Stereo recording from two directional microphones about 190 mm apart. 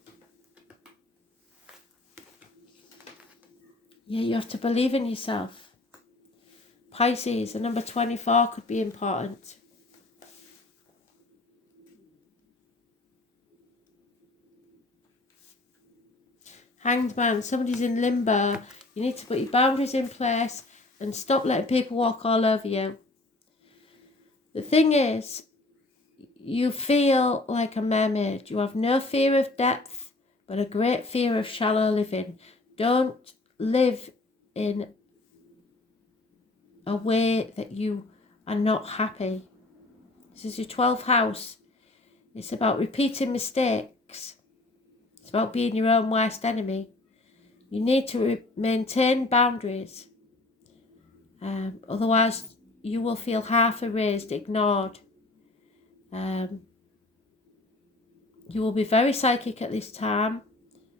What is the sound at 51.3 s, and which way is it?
Speech, 35° left (ahead or behind).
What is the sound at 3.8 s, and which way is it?
Speech, 30° left (ahead or behind).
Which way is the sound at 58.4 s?
30° left (ahead or behind).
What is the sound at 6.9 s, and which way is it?
Speech, 35° left (ahead or behind).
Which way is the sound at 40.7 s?
30° left (ahead or behind).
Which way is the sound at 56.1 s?
35° left (ahead or behind).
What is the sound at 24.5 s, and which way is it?
Speech, 35° left (ahead or behind).